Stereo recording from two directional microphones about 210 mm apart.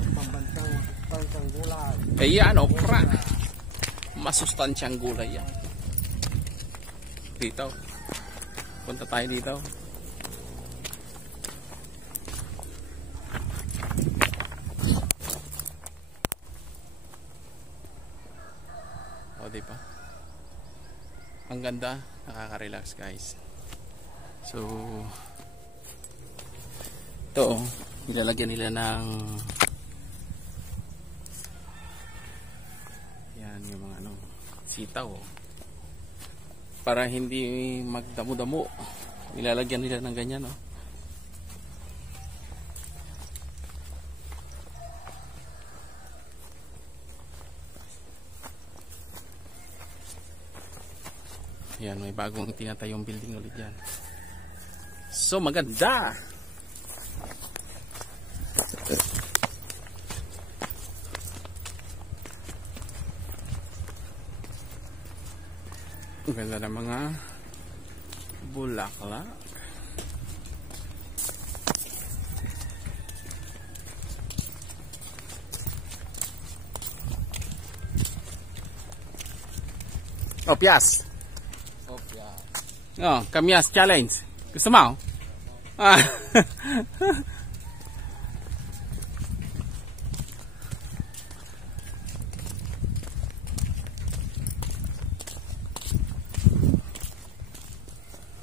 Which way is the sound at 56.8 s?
10° left (ahead or behind).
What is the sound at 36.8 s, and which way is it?
A man's voice, 5° left (ahead or behind).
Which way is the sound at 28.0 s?
20° left (ahead or behind).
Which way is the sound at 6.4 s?
45° left (ahead or behind).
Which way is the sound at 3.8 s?
5° right (ahead or behind).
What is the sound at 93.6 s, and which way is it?
Clip-clop, centre (ahead or behind).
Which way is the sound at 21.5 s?
Centre (ahead or behind).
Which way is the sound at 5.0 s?
5° right (ahead or behind).